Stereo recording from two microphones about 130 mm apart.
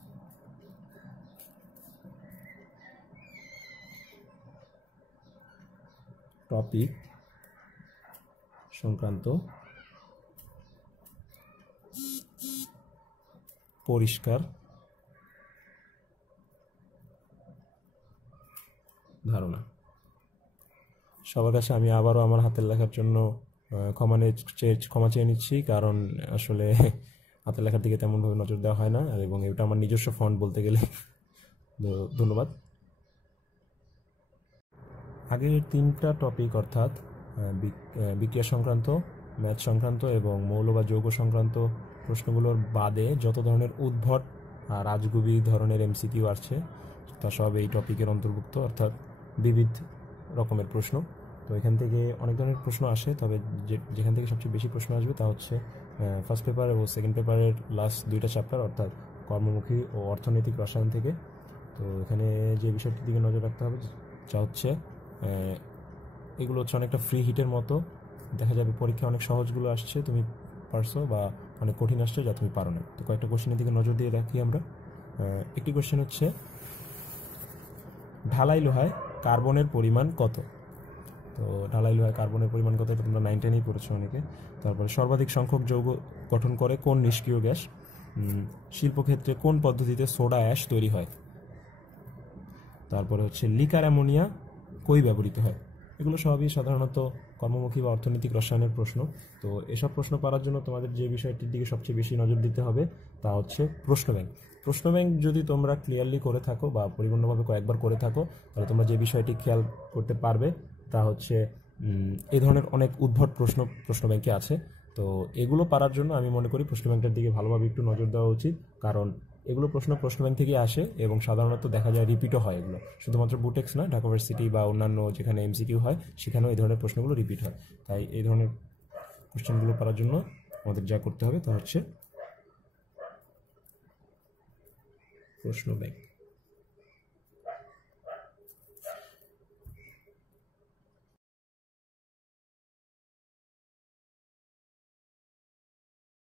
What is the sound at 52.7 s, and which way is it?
Speech, 55° left (ahead or behind).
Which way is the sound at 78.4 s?
80° left.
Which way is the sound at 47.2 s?
70° left (ahead or behind).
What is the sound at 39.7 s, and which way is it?
A man's voice, 55° left (ahead or behind).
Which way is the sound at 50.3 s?
40° left (ahead or behind).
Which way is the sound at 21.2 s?
55° left (ahead or behind).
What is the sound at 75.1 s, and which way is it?
A man's voice, 55° left (ahead or behind).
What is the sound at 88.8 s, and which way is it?
Speech, 65° left (ahead or behind).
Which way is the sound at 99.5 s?
40° left (ahead or behind).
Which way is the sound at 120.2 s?
35° left (ahead or behind).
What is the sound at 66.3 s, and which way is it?
A man's voice, 45° left (ahead or behind).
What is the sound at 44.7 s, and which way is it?
A man's voice, 30° left (ahead or behind).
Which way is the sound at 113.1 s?
55° left (ahead or behind).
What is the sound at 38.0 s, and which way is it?
A man's voice, 45° left (ahead or behind).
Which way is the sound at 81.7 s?
45° left (ahead or behind).